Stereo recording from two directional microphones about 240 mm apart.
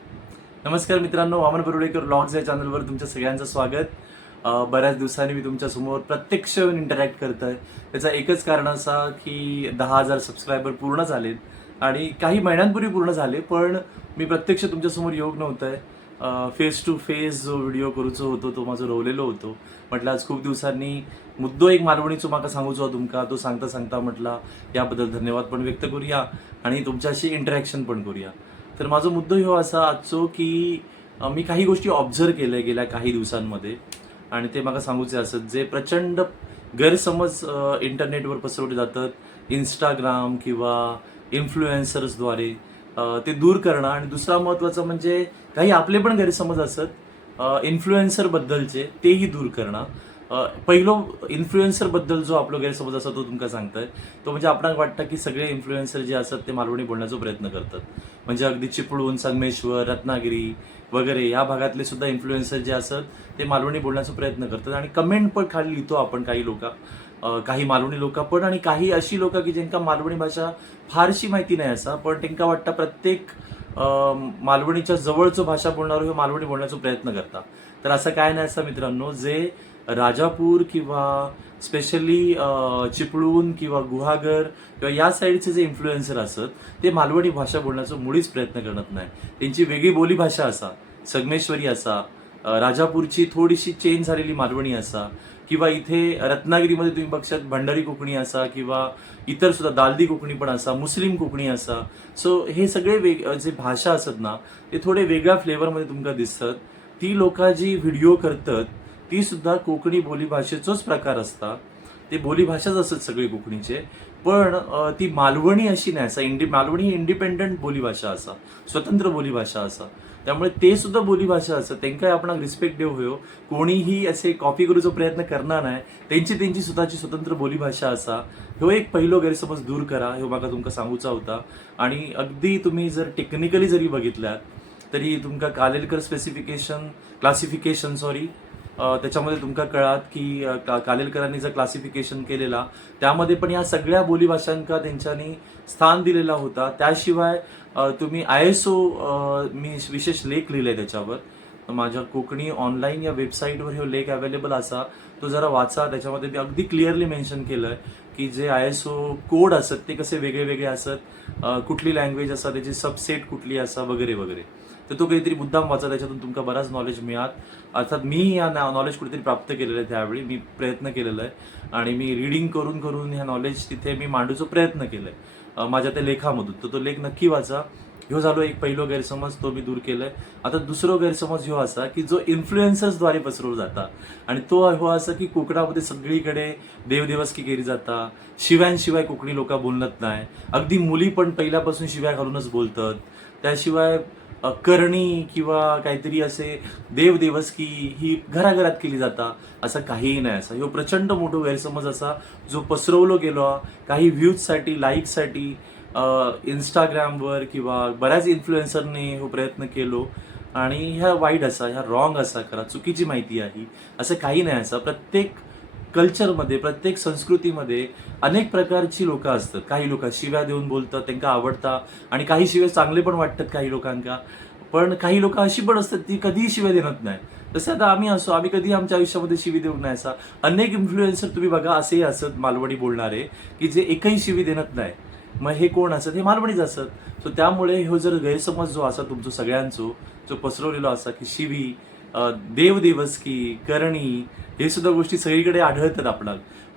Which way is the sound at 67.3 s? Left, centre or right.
Centre.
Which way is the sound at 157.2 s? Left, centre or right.
Centre.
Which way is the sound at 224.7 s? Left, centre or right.
Centre.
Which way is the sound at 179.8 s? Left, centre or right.
Centre.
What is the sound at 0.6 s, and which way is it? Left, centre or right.
Speech, centre.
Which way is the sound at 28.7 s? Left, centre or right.
Centre.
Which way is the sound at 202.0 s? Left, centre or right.
Centre.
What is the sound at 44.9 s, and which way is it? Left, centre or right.
Speech, centre.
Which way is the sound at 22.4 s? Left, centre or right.
Centre.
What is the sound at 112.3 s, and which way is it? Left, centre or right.
Speech, centre.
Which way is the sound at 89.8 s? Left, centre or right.
Centre.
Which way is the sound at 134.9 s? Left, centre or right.
Centre.